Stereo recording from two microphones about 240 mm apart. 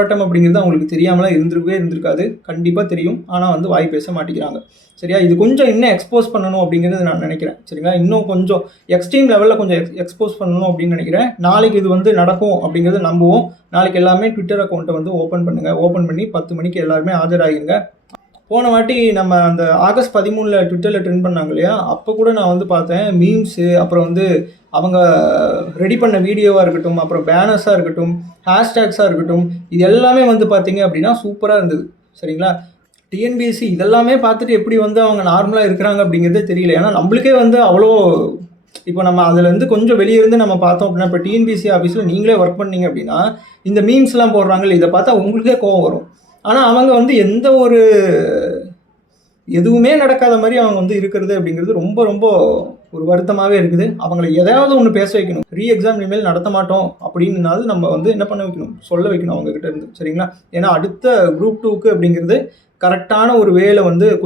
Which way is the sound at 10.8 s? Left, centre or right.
Centre.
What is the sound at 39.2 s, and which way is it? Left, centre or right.
Speech, centre.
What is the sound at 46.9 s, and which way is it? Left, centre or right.
Speech, centre.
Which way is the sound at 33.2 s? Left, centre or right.
Centre.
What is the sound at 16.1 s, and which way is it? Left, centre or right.
A man's voice, centre.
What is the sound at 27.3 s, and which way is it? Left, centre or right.
Speech, centre.